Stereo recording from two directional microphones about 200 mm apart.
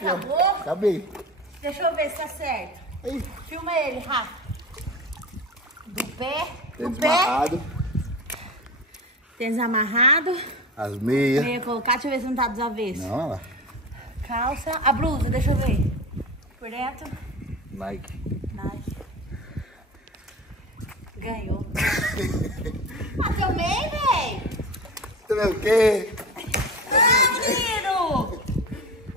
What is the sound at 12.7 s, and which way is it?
Speech, centre (ahead or behind).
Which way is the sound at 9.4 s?
30° right (ahead or behind).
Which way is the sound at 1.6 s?
45° right (ahead or behind).